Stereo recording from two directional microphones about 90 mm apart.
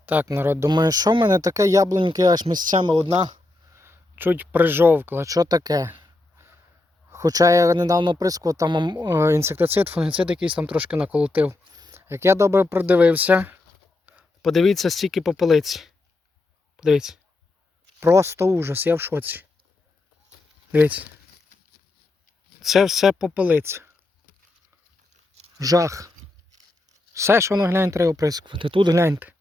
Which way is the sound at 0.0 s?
20° right (ahead or behind).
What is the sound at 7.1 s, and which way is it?
Speech, 40° right (ahead or behind).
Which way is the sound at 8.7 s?
55° right (ahead or behind).